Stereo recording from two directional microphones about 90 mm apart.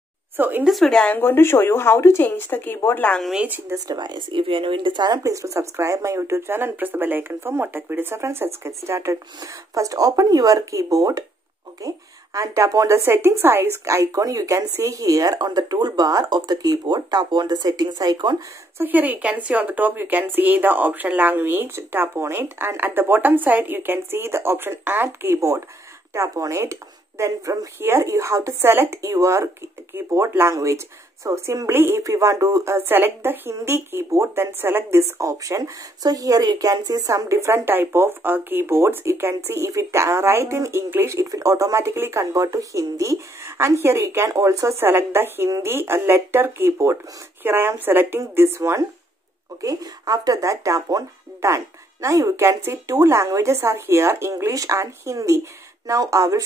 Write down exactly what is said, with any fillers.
So in this video, I am going to show you how to change the keyboard language in this device. If you are new in the channel, please do subscribe my YouTube channel and press the bell icon for more tech videos. So friends, let's get started. First, open your keyboard, okay, and tap on the settings icon. You can see here on the toolbar of the keyboard. Tap on the settings icon. So here you can see on the top, you can see the option language. Tap on it, and at the bottom side, you can see the option add keyboard. Tap on it. Then from here you have to select your keyboard language. So simply if you want to uh, select the Hindi keyboard, then select this option. So here you can see some different type of uh, keyboards. You can see if it uh, write in English, it will automatically convert to Hindi. And here you can also select the Hindi uh, letter keyboard. Here I am selecting this one. Okay. After that, tap on done. Now you can see two languages are here, English and Hindi. Now I will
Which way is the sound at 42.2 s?
40° right (ahead or behind).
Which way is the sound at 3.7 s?
45° right (ahead or behind).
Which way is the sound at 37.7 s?
25° right (ahead or behind).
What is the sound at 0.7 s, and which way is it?
Speech, 5° left (ahead or behind).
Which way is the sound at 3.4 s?
20° right (ahead or behind).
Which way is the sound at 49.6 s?
45° right (ahead or behind).